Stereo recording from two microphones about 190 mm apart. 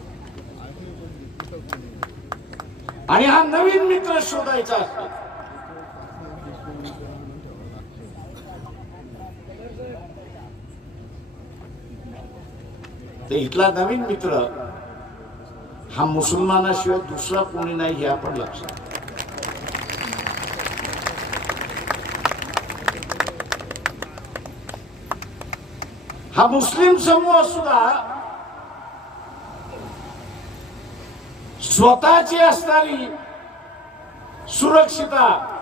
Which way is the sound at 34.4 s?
5° left (ahead or behind).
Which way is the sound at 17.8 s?
5° left (ahead or behind).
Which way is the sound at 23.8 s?
10° right (ahead or behind).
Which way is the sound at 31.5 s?
5° left (ahead or behind).